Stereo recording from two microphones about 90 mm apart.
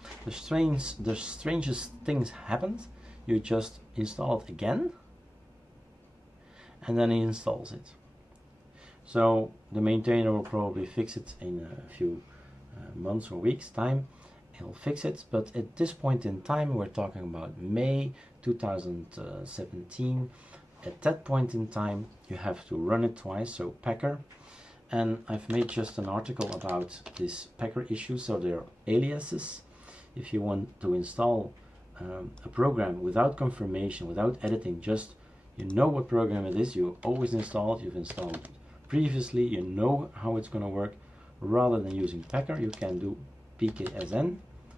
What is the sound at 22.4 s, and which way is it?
Speech, 10° right (ahead or behind).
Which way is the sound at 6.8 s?
5° right (ahead or behind).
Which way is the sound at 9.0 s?
10° right (ahead or behind).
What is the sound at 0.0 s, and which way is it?
Speech, 5° right (ahead or behind).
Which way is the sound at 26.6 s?
20° right (ahead or behind).